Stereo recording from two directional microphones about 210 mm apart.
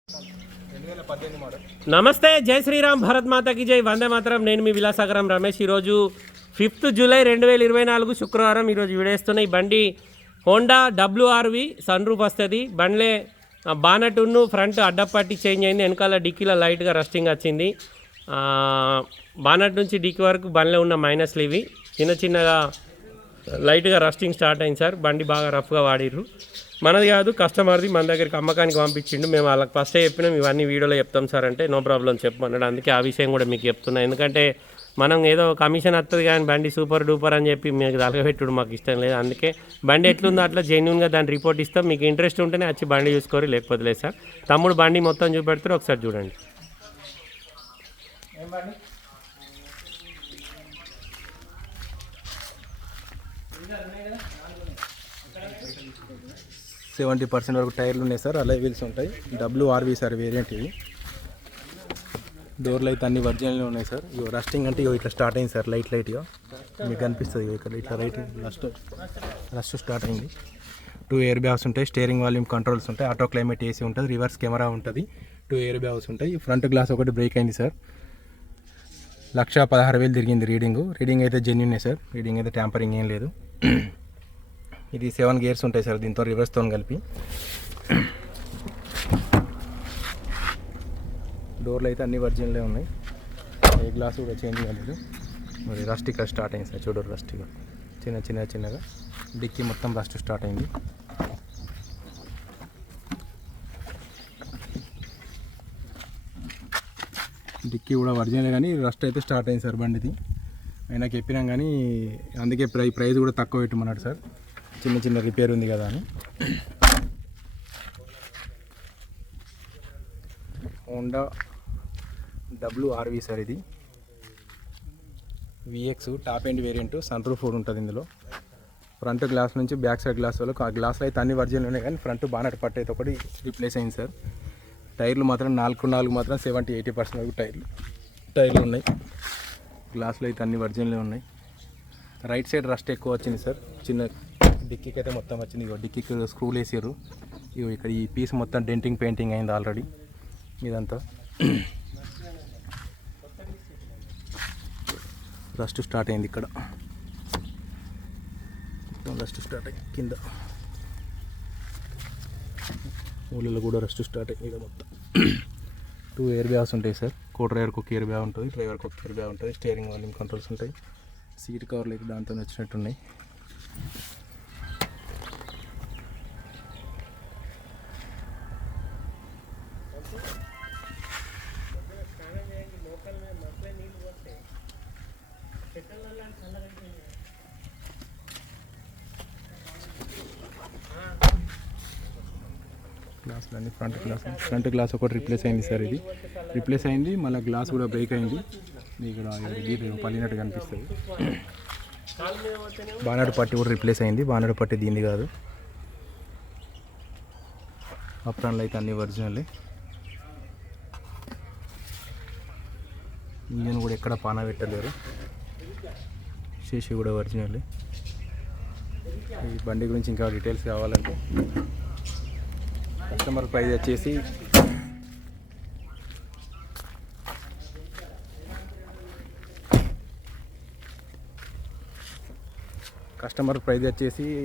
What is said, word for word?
నమస్తే, జై శ్రీరామ్, భారత్ మాతాకి జై, వందే మాతరం. నేను మీ విలాసాగరం రమేష్. ఈరోజు ఫిఫ్త్ జూలై రెండు వేల ఇరవై నాలుగు శుక్రవారం. ఈరోజు వీడేస్తున్న ఈ బండి హోండా డబ్ల్యూఆర్వి సన్ రూఫ్ వస్తుంది. బండ్లే బానటును ఫ్రంట్ అడ్డపట్టి చేంజ్ అయింది. వెనకాల డిక్కీలో లైట్గా రస్టింగ్ వచ్చింది. బానట్ నుంచి డిక్కీ వరకు బండ్లో ఉన్న మైనస్లు ఇవి. చిన్న చిన్నగా లైట్గా రస్టింగ్ స్టార్ట్ అయింది సార్. బండి బాగా రఫ్గా వాడిర్రు. మనది కాదు, కస్టమర్ది. మన దగ్గరికి అమ్మకానికి పంపించిండు. మేము వాళ్ళకి ఫస్టే చెప్పినాం ఇవన్నీ వీడియోలో చెప్తాం సార్ అంటే నో ప్రాబ్లం చెప్పమన్నాడు. అందుకే ఆ విషయం కూడా మీకు చెప్తున్నా. ఎందుకంటే మనం ఏదో కమిషన్ వస్తుంది కానీ బండి సూపర్ డూపర్ అని చెప్పి మీకు తలగబెట్టుడు మాకు ఇష్టం లేదు. అందుకే బండి ఎట్లుందో అట్లా జెన్యున్గా దాని రిపోర్ట్ ఇస్తాం. మీకు ఇంట్రెస్ట్ ఉంటేనే వచ్చి బండి చూసుకోరు, లేకపోతే లేదు సార్. తమ్ముడు బండి మొత్తం చూపెడతారు, ఒకసారి చూడండి. సెవెంటీ పర్సెంట్ వరకు టైర్లు ఉన్నాయి సార్. అలా వీల్స్ ఉంటాయి. డబ్ల్యూఆర్వి సార్ వేరియంట్ ఇవి. డోర్లు అయితే అన్ని ఒరిజినల్గా ఉన్నాయి సార్. ఇగో రస్టింగ్ అంటే ఇగో ఇట్లా స్టార్ట్ అయింది సార్. లైట్ లైట్గా మీకు కనిపిస్తుంది. ఇక్కడ ఇట్లా రైట్ రస్ట్ రస్ట్ స్టార్ట్ అయింది. టూ ఎయిర్ బ్యాగ్స్ ఉంటాయి. స్టీరింగ్ వాల్యూమ్ కంట్రోల్స్ ఉంటాయి. ఆటో క్లైమేట్ ఏసీ ఉంటుంది. రివర్స్ కెమెరా ఉంటుంది. టూ ఎయిర్ బ్యాగ్స్ ఉంటాయి. ఫ్రంట్ గ్లాస్ ఒకటి బ్రేక్ అయింది సార్. లక్ష పదహారు వేలు తిరిగింది రీడింగు. రీడింగ్ అయితే జెన్యునే సార్. రీడింగ్ అయితే ట్యాంపరింగ్ ఏం లేదు. ఇది సెవెన్ గేర్స్ ఉంటాయి సార్ దీంతో, రివర్స్తో కలిపి. డోర్లు అయితే అన్ని ఒరిజినలే ఉన్నాయి. ఏ గ్లాస్ కూడా చేంజ్ కాలేదు. మరి రస్ట్ ఇక్కడ స్టార్ట్ అయింది సార్. చూడరు రస్ట్ ఇక చిన్న చిన్న చిన్నగా డిక్కీ మొత్తం రస్ట్ స్టార్ట్ అయింది. డిక్కీ కూడా ఒరిజినల్ కానీ రస్ట్ అయితే స్టార్ట్ అయింది సార్ బండిది. అయినా చెప్పినాం కానీ అందుకే ప్రై ప్రైస్ కూడా తక్కువ పెట్టమన్నాడు సార్. చిన్న చిన్న రిపేర్ ఉంది కదా అని. హోండా డబ్ల్యూఆర్వి సార్ ఇది. Vx top end variant. Sun roof కూడా ఉంటుంది ఇందులో. ఫ్రంట్ గ్లాస్ నుంచి బ్యాక్ సైడ్ గ్లాస్ వరకు ఆ గ్లాసులు అయితే అన్ని ఒరిజినల్ ఉన్నాయి కానీ ఫ్రంట్ బానట్ పట్టు అయితే ఒకటి రీప్లేస్ అయింది సార్. టైర్లు మాత్రం నాలుగు నాలుగు మాత్రం సెవెంటీ ఎయిటీ పర్సెంట్ వరకు టైర్లు టైర్లు ఉన్నాయి. గ్లాసులు అయితే అన్ని ఒరిజినలే ఉన్నాయి. రైట్ సైడ్ రస్ట్ ఎక్కువ వచ్చింది సార్. చిన్న డిక్కీకి అయితే మొత్తం వచ్చింది. ఇగో డిక్కీకి స్క్రూలు వేసారు. ఇగో ఇక్కడ ఈ పీస్ మొత్తం డెంటింగ్ పెయింటింగ్ అయింది ఆల్రెడీ. ఇదంతా రస్ట్ స్టార్ట్ అయింది. ఇక్కడ రస్ట్ స్టార్ట్ అయింది. కింద ఊళ్ళలో కూడా రస్ట్ స్టార్ట్ అయింది. ఇక మొత్తం టూ ఎయిర్ బ్యాగ్స్ ఉంటాయి సార్. కో డ్రైవర్కి ఒక ఎయిర్ బ్యాగ్ ఉంటుంది, డ్రైవర్కి ఒక ఎయిర్ బ్యాగ్ ఉంటుంది. స్టీరింగ్ వాల్యూమ్ కంట్రోల్స్ ఉంటాయి. సీట్ కవర్లు అయితే దాంతో వచ్చినట్టున్నాయి. గ్లాసులు అన్ని ఫ్రంట్ గ్లాస్ ఫ్రంట్ గ్లాస్ ఒకటి రిప్లేస్ అయింది సార్. ఇది రిప్లేస్ అయింది. మళ్ళీ గ్లాస్ కూడా బ్రేక్ అయింది. ఇక్కడ పలినట్టు కనిపిస్తుంది. బానట్ పట్టి కూడా రిప్లేస్ అయింది. బానట్ పట్టి దీన్ని కాదు. అప్రాన్లు అయితే అన్ని ఒరిజినల్. ఇంజన్ కూడా ఎక్కడ పాన పెట్టలేరు. శేషి కూడా ఒరిజినల్. ఈ బండి గురించి ఇంకా డీటెయిల్స్ కావాలంటే కస్టమర్ ప్రైస్ వచ్చేసి కస్టమర్ ప్రైస్ వచ్చేసి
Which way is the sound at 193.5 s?
15° left (ahead or behind).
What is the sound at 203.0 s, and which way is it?
Speech, 5° left (ahead or behind).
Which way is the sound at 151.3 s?
30° left (ahead or behind).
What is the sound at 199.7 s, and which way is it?
Speech, 15° right (ahead or behind).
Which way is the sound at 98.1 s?
10° left (ahead or behind).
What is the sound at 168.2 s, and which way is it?
Speech, 25° left (ahead or behind).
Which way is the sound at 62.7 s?
25° left (ahead or behind).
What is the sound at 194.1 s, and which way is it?
Speech, 10° right (ahead or behind).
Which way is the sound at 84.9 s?
5° right (ahead or behind).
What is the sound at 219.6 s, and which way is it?
Speech, 10° left (ahead or behind).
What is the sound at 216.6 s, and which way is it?
Speech, centre (ahead or behind).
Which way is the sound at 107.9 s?
10° left (ahead or behind).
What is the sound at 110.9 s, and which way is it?
A man's voice, 10° left (ahead or behind).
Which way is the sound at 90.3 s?
10° right (ahead or behind).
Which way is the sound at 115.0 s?
35° left (ahead or behind).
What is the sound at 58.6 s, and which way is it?
Speech, 25° left (ahead or behind).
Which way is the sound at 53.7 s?
55° right (ahead or behind).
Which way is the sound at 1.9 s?
5° left (ahead or behind).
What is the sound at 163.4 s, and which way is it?
Speech, 10° left (ahead or behind).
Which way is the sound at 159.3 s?
15° left (ahead or behind).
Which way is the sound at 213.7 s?
15° left (ahead or behind).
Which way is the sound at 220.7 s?
10° right (ahead or behind).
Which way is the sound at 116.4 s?
25° left (ahead or behind).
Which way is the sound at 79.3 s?
20° left (ahead or behind).